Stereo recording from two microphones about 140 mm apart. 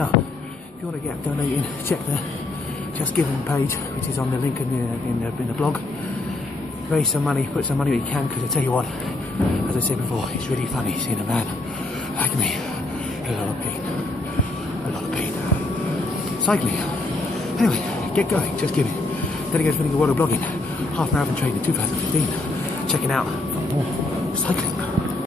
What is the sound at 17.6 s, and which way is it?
Speech, 5° left (ahead or behind).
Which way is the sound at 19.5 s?
10° left (ahead or behind).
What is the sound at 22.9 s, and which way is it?
Speech, centre (ahead or behind).